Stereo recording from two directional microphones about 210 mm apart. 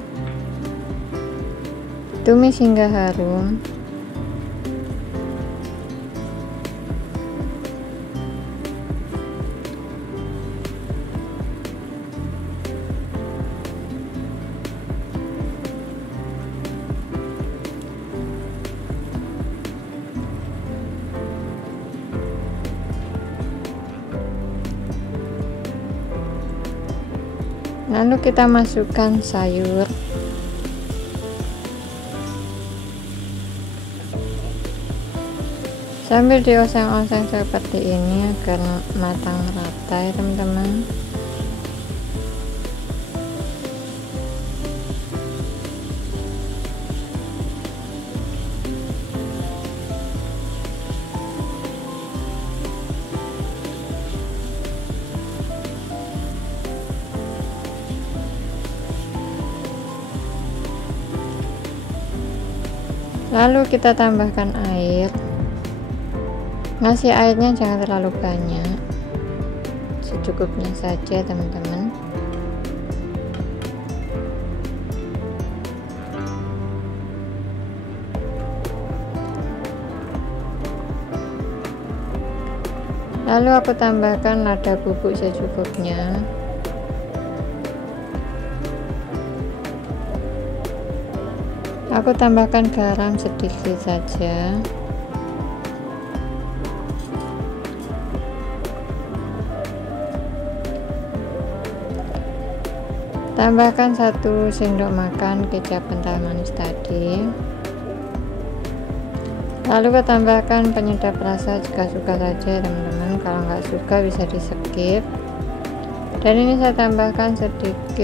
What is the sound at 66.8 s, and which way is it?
A woman's voice, 25° left (ahead or behind).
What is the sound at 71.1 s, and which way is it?
Speech, 25° left (ahead or behind).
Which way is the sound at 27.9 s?
25° left (ahead or behind).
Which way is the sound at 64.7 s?
25° left (ahead or behind).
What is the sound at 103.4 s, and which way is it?
A woman's voice, 25° left (ahead or behind).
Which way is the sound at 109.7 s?
25° left (ahead or behind).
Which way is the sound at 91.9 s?
25° left (ahead or behind).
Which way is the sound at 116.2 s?
25° left (ahead or behind).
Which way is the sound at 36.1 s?
25° left (ahead or behind).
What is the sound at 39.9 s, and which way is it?
A woman's voice, 25° left (ahead or behind).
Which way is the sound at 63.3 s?
25° left (ahead or behind).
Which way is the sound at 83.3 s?
25° left (ahead or behind).